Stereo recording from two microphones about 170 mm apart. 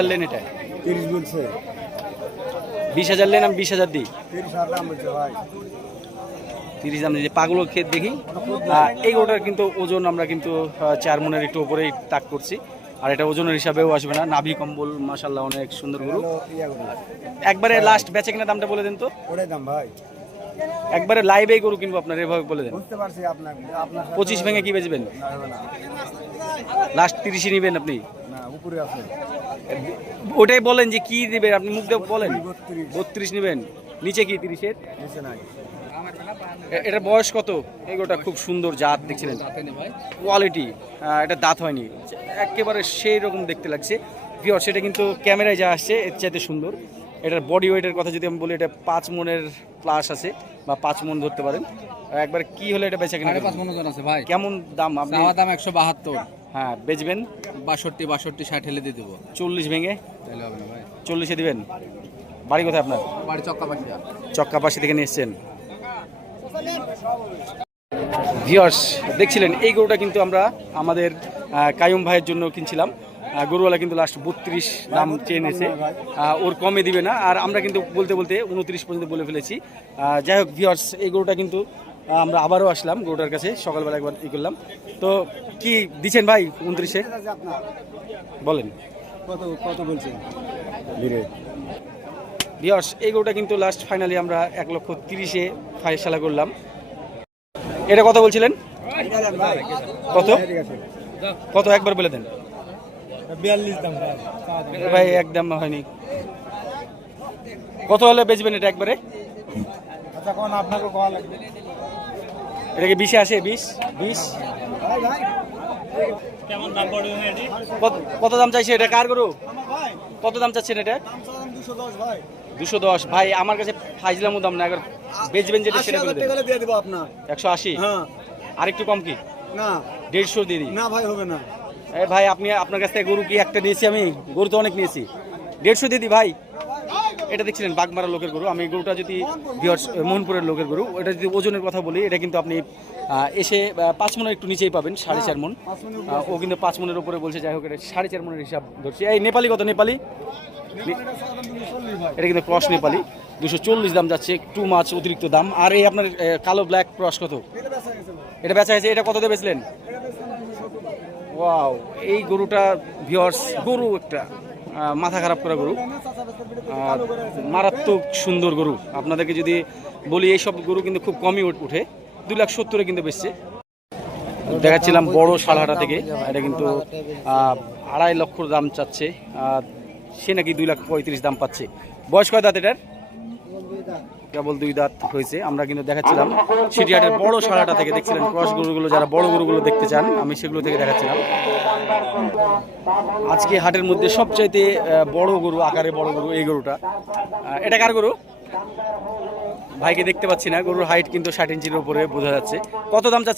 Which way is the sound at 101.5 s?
5° left (ahead or behind).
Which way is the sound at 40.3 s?
10° left (ahead or behind).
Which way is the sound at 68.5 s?
5° left (ahead or behind).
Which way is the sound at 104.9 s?
Centre (ahead or behind).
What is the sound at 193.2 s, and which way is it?
A man's voice, 20° left (ahead or behind).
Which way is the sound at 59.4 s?
10° left (ahead or behind).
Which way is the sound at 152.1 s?
15° left (ahead or behind).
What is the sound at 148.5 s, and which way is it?
A man's voice, 20° left (ahead or behind).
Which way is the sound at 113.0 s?
10° left (ahead or behind).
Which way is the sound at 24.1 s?
5° left (ahead or behind).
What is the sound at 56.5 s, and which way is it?
A man's voice, 10° left (ahead or behind).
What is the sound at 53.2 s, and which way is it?
Speech, 70° left (ahead or behind).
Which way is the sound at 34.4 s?
15° left (ahead or behind).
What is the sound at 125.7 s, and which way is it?
A man's voice, 40° left (ahead or behind).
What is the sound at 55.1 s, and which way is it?
A man's voice, 65° left (ahead or behind).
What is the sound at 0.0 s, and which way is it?
A man's voice, centre (ahead or behind).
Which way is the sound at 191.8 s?
35° left (ahead or behind).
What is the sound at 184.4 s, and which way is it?
A man's voice, 20° left (ahead or behind).